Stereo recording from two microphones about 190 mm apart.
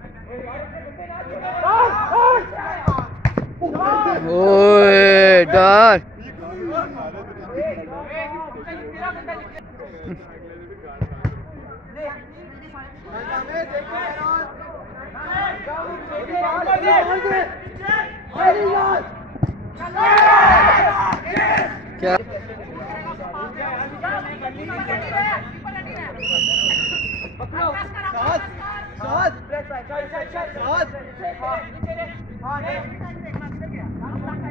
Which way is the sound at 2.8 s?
25° right (ahead or behind).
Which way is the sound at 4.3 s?
15° left (ahead or behind).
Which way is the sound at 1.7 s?
25° right (ahead or behind).